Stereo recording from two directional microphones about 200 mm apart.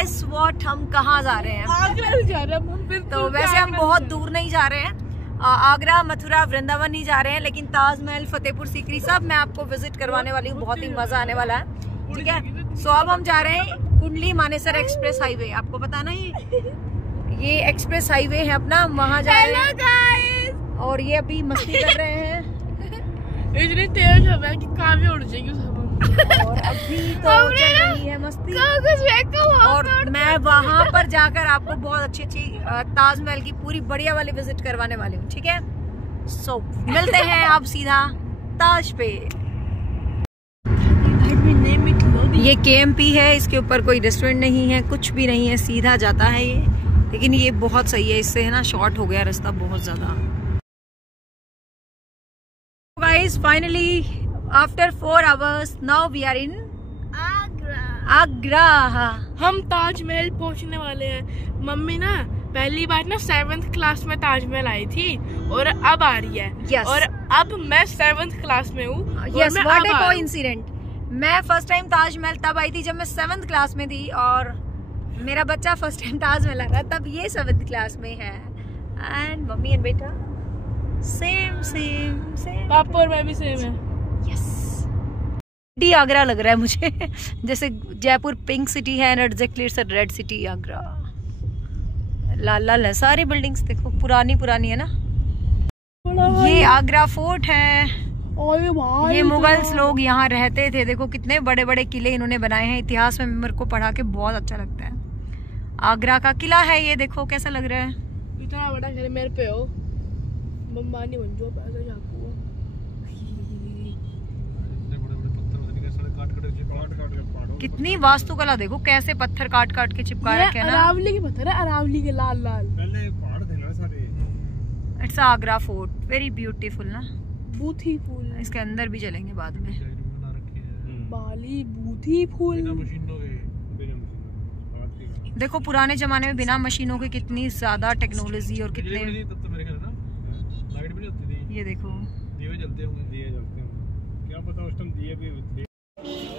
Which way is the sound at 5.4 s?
10° left (ahead or behind).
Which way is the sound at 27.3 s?
5° left (ahead or behind).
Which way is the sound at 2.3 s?
10° right (ahead or behind).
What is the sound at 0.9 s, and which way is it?
Speech, 5° left (ahead or behind).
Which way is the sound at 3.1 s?
5° left (ahead or behind).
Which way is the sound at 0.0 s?
20° left (ahead or behind).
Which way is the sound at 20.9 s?
5° left (ahead or behind).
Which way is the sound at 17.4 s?
5° left (ahead or behind).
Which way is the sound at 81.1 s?
5° left (ahead or behind).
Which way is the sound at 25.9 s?
10° right (ahead or behind).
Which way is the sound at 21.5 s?
25° left (ahead or behind).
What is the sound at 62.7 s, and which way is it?
Speech, 5° left (ahead or behind).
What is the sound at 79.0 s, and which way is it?
Speech, centre (ahead or behind).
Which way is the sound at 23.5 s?
20° left (ahead or behind).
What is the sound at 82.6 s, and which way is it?
Speech, 35° right (ahead or behind).